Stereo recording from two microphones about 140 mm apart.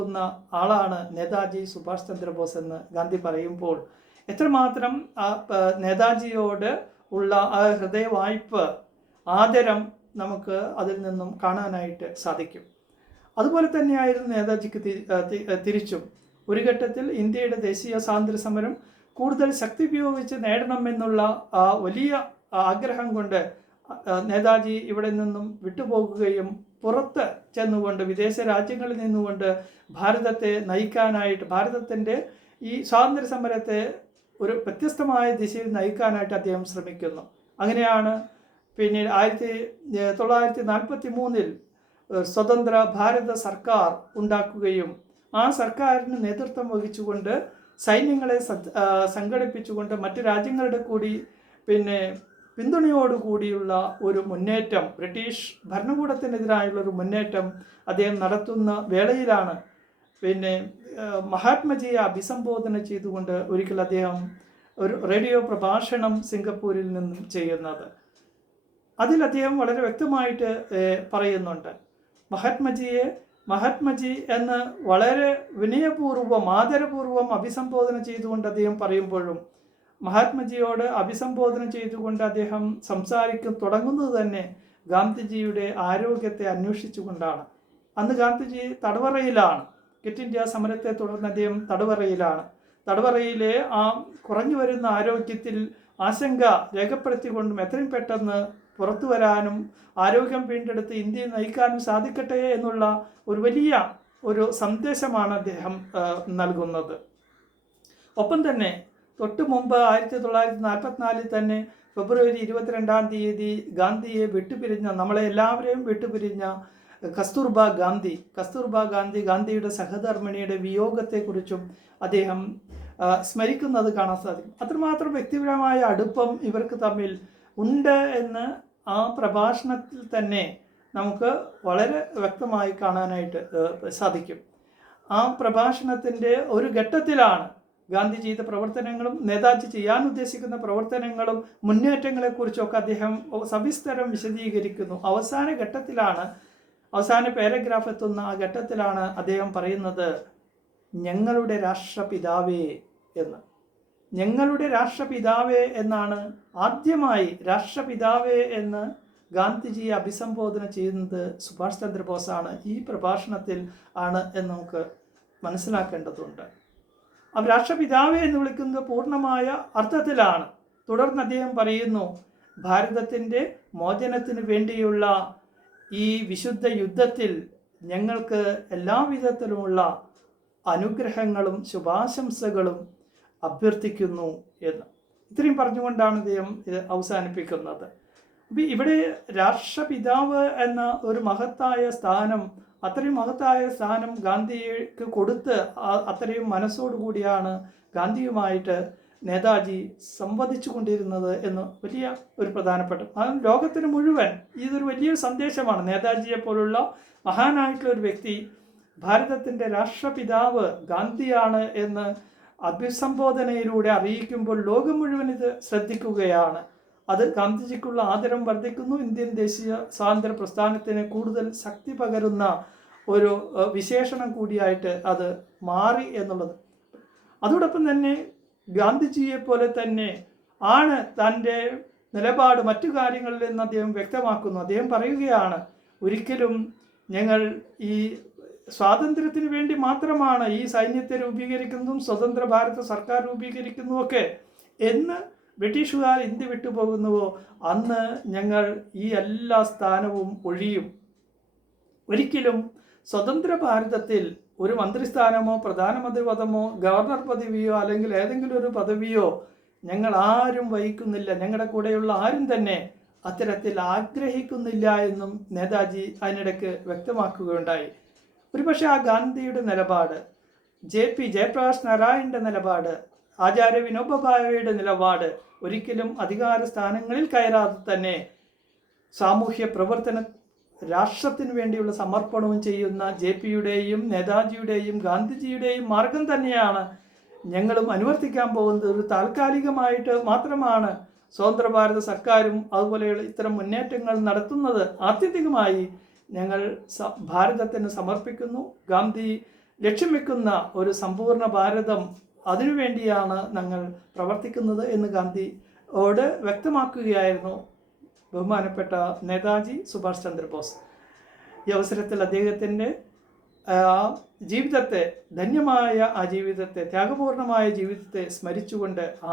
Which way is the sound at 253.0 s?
10° right (ahead or behind).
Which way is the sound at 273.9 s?
5° right (ahead or behind).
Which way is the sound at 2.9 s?
5° right (ahead or behind).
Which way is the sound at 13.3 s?
5° right (ahead or behind).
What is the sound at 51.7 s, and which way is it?
A woman's voice, 5° right (ahead or behind).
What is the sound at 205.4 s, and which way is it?
A man's voice, 10° right (ahead or behind).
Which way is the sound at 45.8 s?
5° right (ahead or behind).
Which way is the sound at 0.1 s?
5° right (ahead or behind).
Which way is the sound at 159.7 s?
5° right (ahead or behind).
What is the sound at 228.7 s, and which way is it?
Speech, 5° right (ahead or behind).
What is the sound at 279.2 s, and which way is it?
Speech, 5° right (ahead or behind).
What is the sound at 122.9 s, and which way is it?
Speech, 5° right (ahead or behind).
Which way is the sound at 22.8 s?
5° right (ahead or behind).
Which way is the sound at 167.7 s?
5° right (ahead or behind).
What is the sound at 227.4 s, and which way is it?
A man's voice, 5° right (ahead or behind).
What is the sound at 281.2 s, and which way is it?
Speech, centre (ahead or behind).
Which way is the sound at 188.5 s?
10° right (ahead or behind).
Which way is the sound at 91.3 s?
5° right (ahead or behind).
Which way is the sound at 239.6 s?
10° right (ahead or behind).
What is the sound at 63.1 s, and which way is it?
A woman's voice, 5° right (ahead or behind).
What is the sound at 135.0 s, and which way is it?
Speech, 5° right (ahead or behind).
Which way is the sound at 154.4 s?
5° right (ahead or behind).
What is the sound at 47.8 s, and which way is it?
A woman's voice, 5° right (ahead or behind).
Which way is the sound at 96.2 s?
5° right (ahead or behind).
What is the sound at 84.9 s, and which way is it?
Speech, 30° right (ahead or behind).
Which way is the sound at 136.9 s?
5° right (ahead or behind).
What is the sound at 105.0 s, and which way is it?
Speech, 5° right (ahead or behind).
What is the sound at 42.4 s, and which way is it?
Speech, 5° right (ahead or behind).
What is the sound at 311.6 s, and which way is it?
Speech, 5° right (ahead or behind).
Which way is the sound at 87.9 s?
5° right (ahead or behind).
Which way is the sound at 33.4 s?
10° right (ahead or behind).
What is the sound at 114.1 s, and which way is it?
Speech, 10° right (ahead or behind).